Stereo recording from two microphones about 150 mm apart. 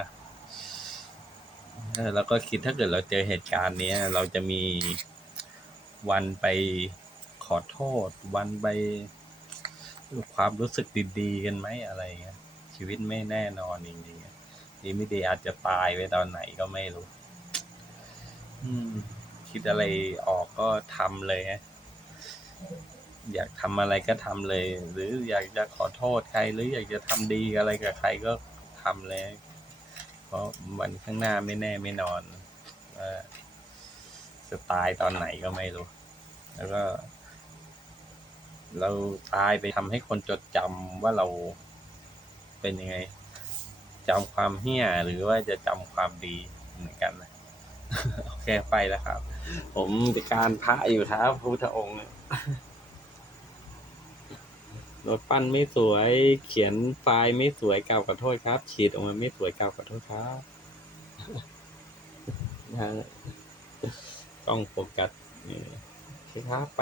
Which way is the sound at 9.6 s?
30° right (ahead or behind).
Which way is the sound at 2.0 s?
Centre (ahead or behind).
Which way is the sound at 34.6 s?
Centre (ahead or behind).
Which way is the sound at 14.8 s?
5° left (ahead or behind).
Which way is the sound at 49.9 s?
25° left (ahead or behind).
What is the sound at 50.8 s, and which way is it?
Speech, 5° left (ahead or behind).